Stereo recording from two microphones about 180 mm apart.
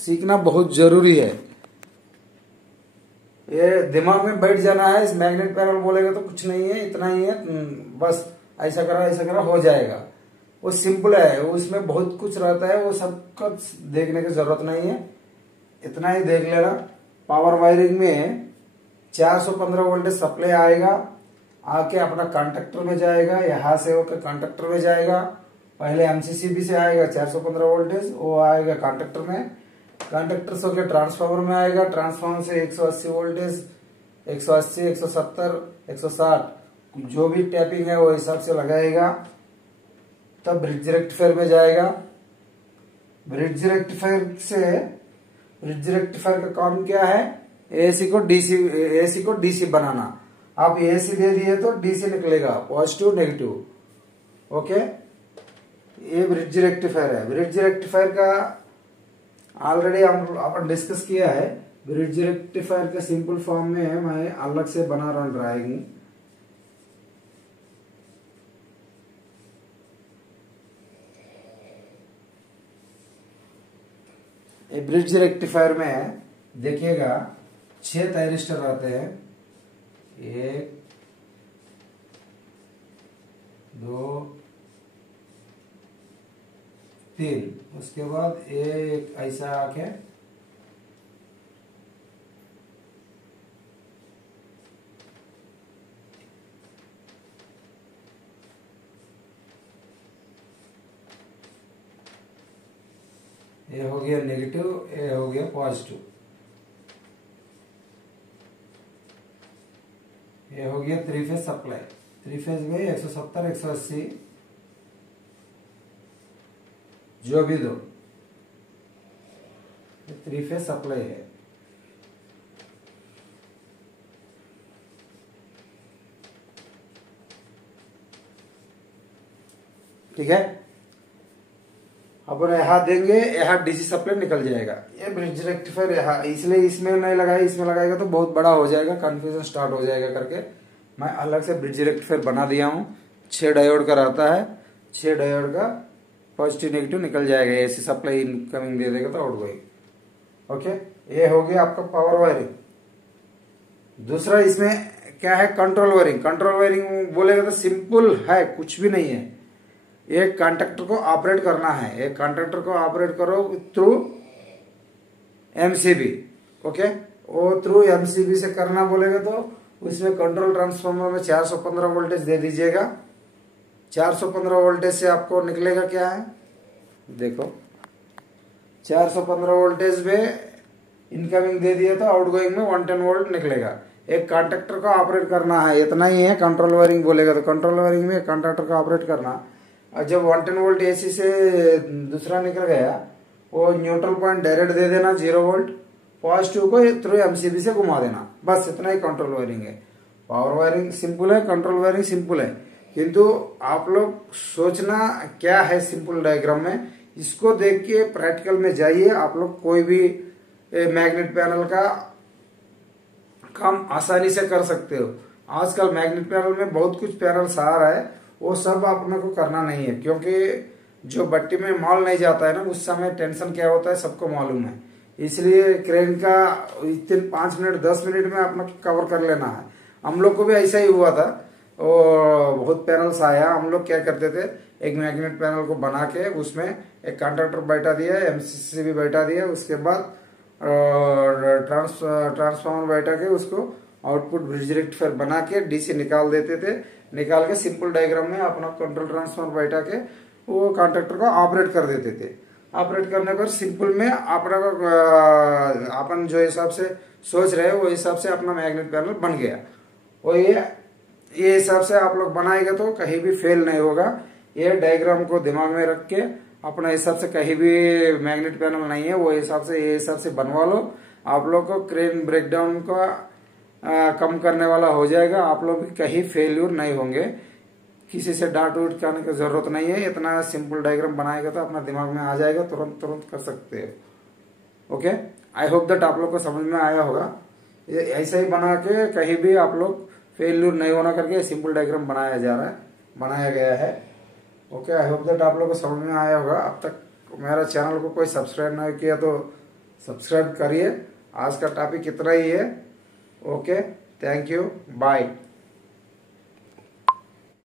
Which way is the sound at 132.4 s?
5° right (ahead or behind).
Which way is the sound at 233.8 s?
Centre (ahead or behind).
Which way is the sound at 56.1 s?
10° right (ahead or behind).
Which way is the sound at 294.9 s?
20° right (ahead or behind).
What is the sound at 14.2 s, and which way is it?
Speech, 15° right (ahead or behind).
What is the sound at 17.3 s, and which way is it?
Speech, 10° right (ahead or behind).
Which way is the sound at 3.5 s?
15° right (ahead or behind).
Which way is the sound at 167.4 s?
15° right (ahead or behind).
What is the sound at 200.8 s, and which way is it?
A man's voice, 10° right (ahead or behind).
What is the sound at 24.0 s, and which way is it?
Speech, 15° right (ahead or behind).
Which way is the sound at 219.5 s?
10° right (ahead or behind).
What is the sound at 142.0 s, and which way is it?
A man's voice, 15° right (ahead or behind).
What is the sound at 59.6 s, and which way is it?
Speech, centre (ahead or behind).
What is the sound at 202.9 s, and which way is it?
A man's voice, 20° right (ahead or behind).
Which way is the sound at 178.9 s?
15° right (ahead or behind).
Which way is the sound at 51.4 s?
15° right (ahead or behind).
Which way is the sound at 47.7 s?
10° right (ahead or behind).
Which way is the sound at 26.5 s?
15° right (ahead or behind).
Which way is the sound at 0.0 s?
20° right (ahead or behind).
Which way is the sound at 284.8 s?
10° right (ahead or behind).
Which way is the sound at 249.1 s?
10° right (ahead or behind).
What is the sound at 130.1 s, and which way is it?
Speech, 20° right (ahead or behind).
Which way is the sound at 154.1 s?
15° right (ahead or behind).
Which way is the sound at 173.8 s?
Centre (ahead or behind).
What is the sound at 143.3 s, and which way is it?
A man's voice, centre (ahead or behind).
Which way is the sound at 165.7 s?
10° right (ahead or behind).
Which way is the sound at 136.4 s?
5° right (ahead or behind).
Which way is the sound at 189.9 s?
Centre (ahead or behind).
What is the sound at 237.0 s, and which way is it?
A man's voice, centre (ahead or behind).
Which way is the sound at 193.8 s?
15° right (ahead or behind).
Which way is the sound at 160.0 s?
10° right (ahead or behind).